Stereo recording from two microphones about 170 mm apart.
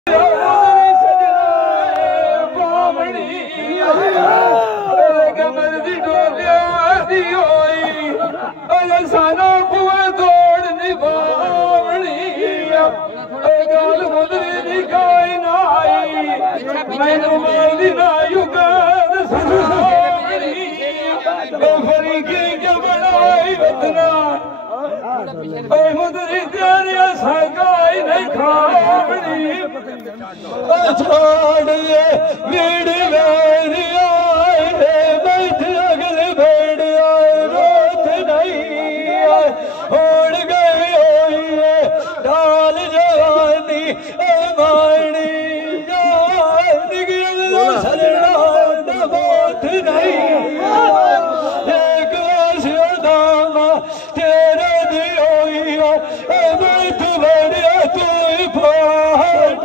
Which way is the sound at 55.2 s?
55° left (ahead or behind).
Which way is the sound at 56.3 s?
55° left (ahead or behind).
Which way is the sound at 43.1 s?
55° left (ahead or behind).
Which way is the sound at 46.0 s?
55° left (ahead or behind).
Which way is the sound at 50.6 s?
Centre (ahead or behind).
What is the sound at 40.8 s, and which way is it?
Music, 55° left (ahead or behind).